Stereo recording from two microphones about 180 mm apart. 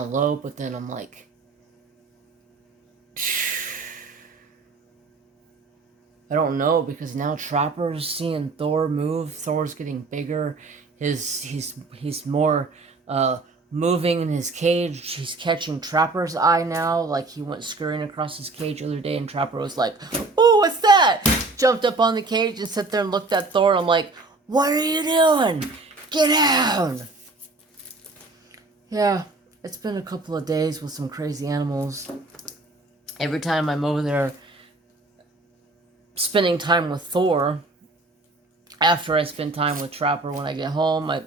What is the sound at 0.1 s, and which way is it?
Speech, 45° right (ahead or behind).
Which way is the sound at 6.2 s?
50° right (ahead or behind).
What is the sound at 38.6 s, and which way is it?
Speech, 25° right (ahead or behind).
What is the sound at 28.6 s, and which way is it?
Speech, 20° right (ahead or behind).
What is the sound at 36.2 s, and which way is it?
Speech, 30° right (ahead or behind).